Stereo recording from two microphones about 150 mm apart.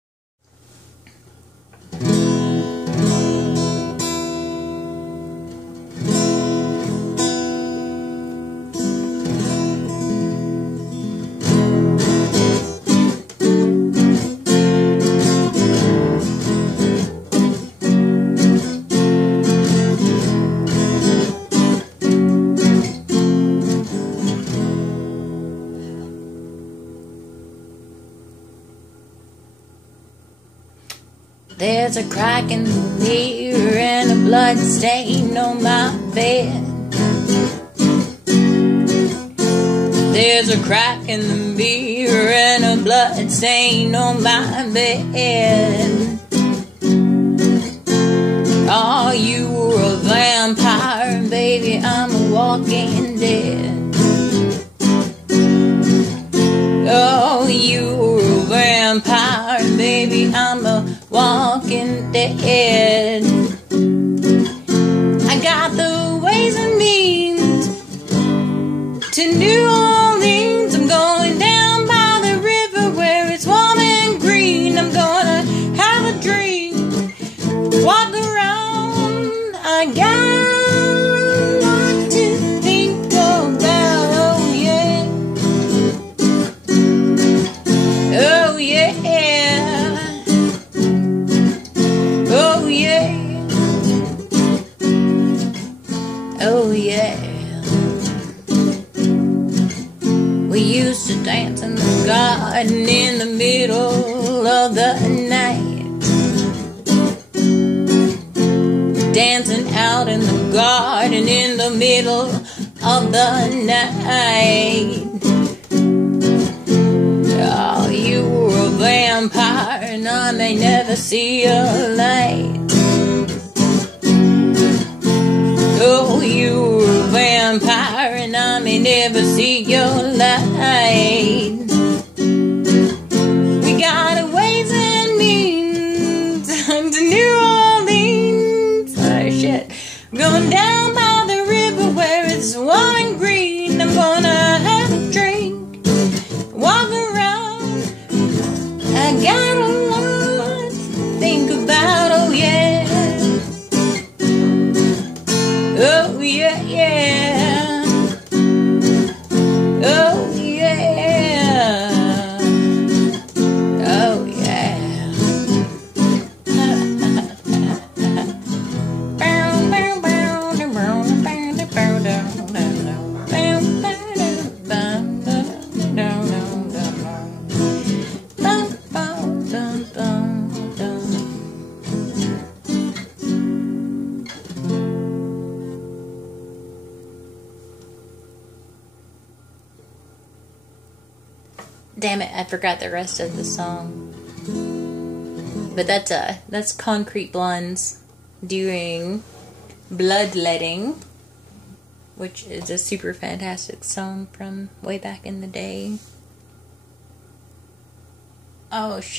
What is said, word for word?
There's a crack in the mirror and a blood stain on my bed. There's a crack in the mirror and a blood stain on my bed. Oh, you were a vampire, baby, I'm a walking dead. Oh, you were a vampire, baby, I'm a walking dead. I got the ways and means to New Orleans. I'm going down by the river where it's warm and green. I'm gonna have a drink, walk around. I got a lot to think about, oh yeah. Oh yeah. Oh yeah. Oh yeah. We used to dance in the garden in the middle of the night, dancing out in the garden in the middle of the night. Oh, you were a vampire and I may never see a light. Oh, you were a vampire and I may never see your light. We got a ways and means to New Orleans. Oh shit. I'm going down by the river where it's warm and green. I'm gonna have a drink, walk around. I got a lot to think about, oh yeah. Oh yeah, yeah. Oh yeah. Oh yeah. Damn it, I forgot the rest of the song. But that's uh that's Concrete Blondes doing Bloodletting, which is a super fantastic song from way back in the day. Oh shit.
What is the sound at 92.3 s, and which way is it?
Music, centre (ahead or behind).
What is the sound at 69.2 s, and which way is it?
Music, centre (ahead or behind).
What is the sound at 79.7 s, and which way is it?
Music, centre (ahead or behind).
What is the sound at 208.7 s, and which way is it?
Speech, centre (ahead or behind).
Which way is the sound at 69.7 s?
Centre (ahead or behind).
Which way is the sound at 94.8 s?
20° left (ahead or behind).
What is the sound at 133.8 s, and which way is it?
Music, centre (ahead or behind).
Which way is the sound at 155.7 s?
Centre (ahead or behind).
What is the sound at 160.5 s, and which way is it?
Music, centre (ahead or behind).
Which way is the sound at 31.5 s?
Centre (ahead or behind).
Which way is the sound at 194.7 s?
35° left (ahead or behind).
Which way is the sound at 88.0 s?
Centre (ahead or behind).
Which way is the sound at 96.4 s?
Centre (ahead or behind).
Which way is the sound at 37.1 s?
20° left (ahead or behind).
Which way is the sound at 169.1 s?
Centre (ahead or behind).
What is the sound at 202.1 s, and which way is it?
Speech, 15° left (ahead or behind).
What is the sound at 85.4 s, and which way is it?
Music, 20° left (ahead or behind).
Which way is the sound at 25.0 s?
40° left (ahead or behind).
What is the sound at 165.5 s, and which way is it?
Music, 15° left (ahead or behind).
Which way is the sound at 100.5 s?
Centre (ahead or behind).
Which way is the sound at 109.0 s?
Centre (ahead or behind).